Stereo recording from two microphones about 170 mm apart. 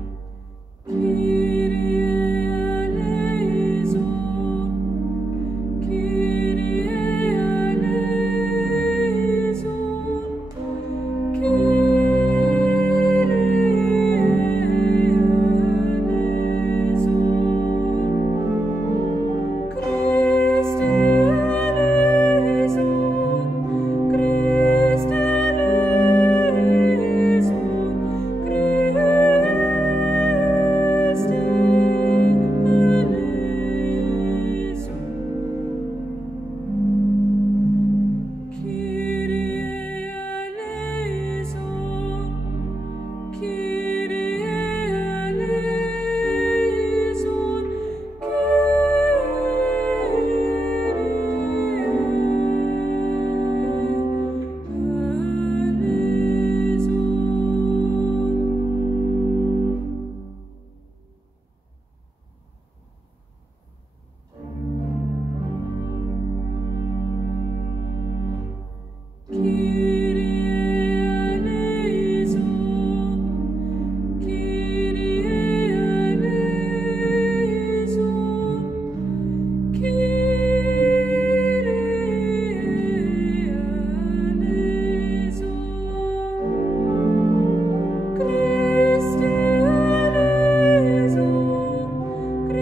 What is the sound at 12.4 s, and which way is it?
Music, 5° left (ahead or behind).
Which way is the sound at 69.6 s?
5° left (ahead or behind).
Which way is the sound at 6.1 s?
5° left (ahead or behind).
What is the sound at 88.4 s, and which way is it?
Music, 5° left (ahead or behind).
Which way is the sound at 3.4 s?
5° left (ahead or behind).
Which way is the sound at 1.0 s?
5° left (ahead or behind).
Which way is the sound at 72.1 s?
5° left (ahead or behind).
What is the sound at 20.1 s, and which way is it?
Music, 5° left (ahead or behind).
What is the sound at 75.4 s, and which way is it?
Music, 5° left (ahead or behind).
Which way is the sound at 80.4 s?
5° left (ahead or behind).